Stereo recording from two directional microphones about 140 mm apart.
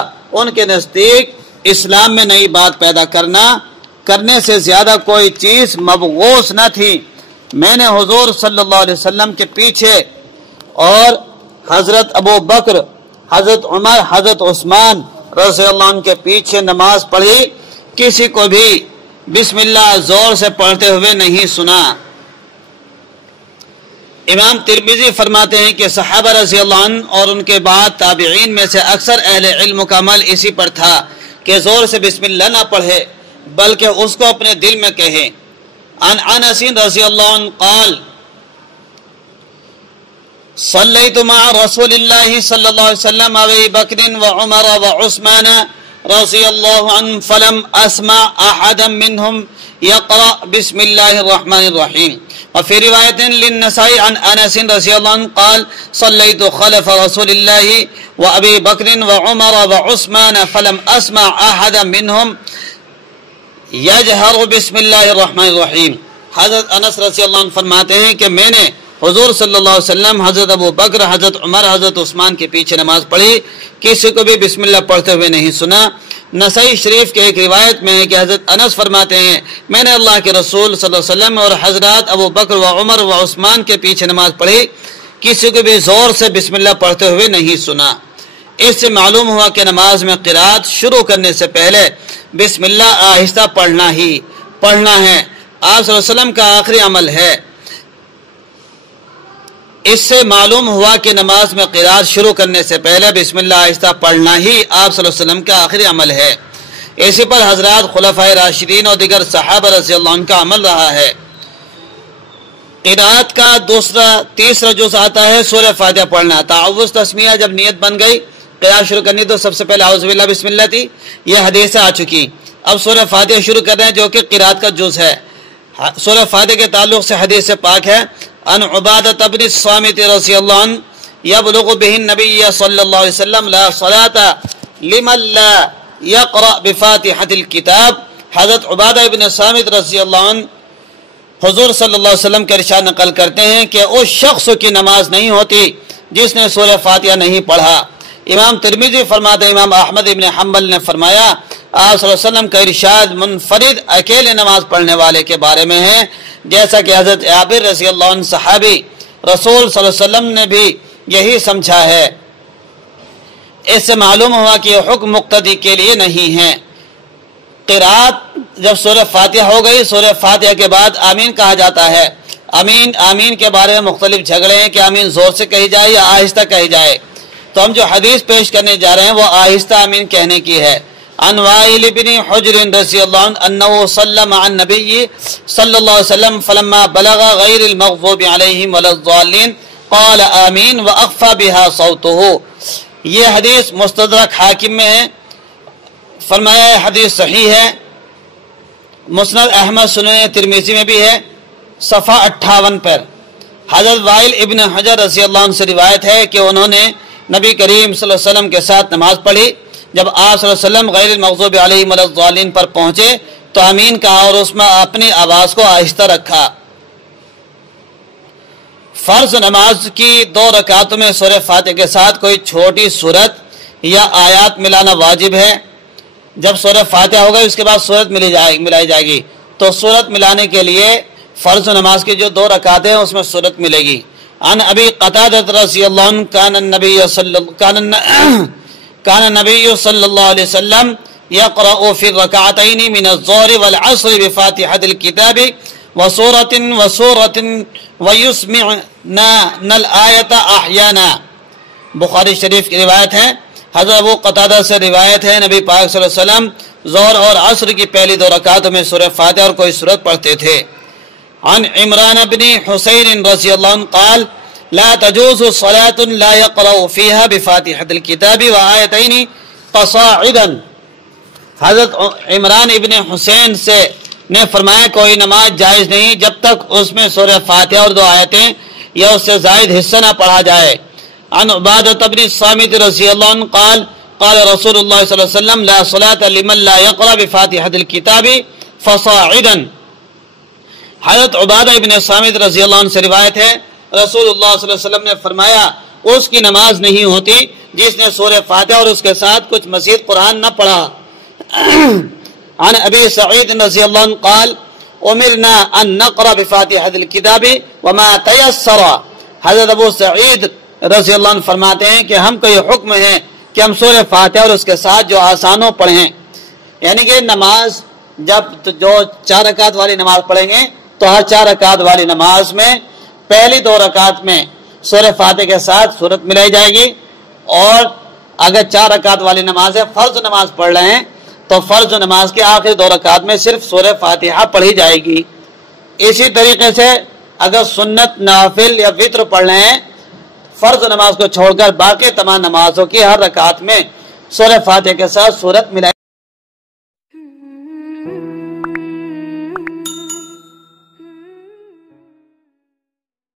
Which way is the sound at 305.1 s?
25° right (ahead or behind).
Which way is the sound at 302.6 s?
15° right (ahead or behind).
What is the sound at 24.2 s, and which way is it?
A man's voice, 40° right (ahead or behind).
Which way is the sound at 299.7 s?
25° right (ahead or behind).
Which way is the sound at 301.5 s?
35° right (ahead or behind).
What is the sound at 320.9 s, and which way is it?
A man's voice, 5° right (ahead or behind).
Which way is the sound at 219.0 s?
45° right (ahead or behind).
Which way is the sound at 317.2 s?
5° right (ahead or behind).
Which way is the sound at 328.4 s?
Centre (ahead or behind).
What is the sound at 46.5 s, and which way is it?
A man's voice, 45° right (ahead or behind).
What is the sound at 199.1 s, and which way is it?
A man's voice, 35° right (ahead or behind).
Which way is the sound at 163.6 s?
40° right (ahead or behind).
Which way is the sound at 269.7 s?
40° right (ahead or behind).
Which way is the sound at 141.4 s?
50° right (ahead or behind).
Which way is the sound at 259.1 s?
45° right (ahead or behind).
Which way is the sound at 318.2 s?
25° right (ahead or behind).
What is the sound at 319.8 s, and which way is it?
A man's voice, 20° right (ahead or behind).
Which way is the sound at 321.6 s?
15° right (ahead or behind).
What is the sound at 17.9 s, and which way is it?
A man's voice, 40° right (ahead or behind).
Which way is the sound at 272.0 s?
40° right (ahead or behind).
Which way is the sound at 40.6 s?
30° right (ahead or behind).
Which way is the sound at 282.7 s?
40° right (ahead or behind).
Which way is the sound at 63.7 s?
35° right (ahead or behind).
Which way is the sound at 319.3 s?
5° left (ahead or behind).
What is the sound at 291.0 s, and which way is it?
A man's voice, 40° right (ahead or behind).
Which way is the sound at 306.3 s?
25° right (ahead or behind).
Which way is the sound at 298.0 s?
20° right (ahead or behind).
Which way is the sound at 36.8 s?
35° right (ahead or behind).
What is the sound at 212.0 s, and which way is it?
A man's voice, 40° right (ahead or behind).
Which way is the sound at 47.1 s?
35° right (ahead or behind).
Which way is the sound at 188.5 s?
40° right (ahead or behind).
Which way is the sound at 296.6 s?
50° right (ahead or behind).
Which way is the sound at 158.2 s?
30° right (ahead or behind).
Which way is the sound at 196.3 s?
40° right (ahead or behind).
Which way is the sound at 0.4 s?
40° right (ahead or behind).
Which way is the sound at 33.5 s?
40° right (ahead or behind).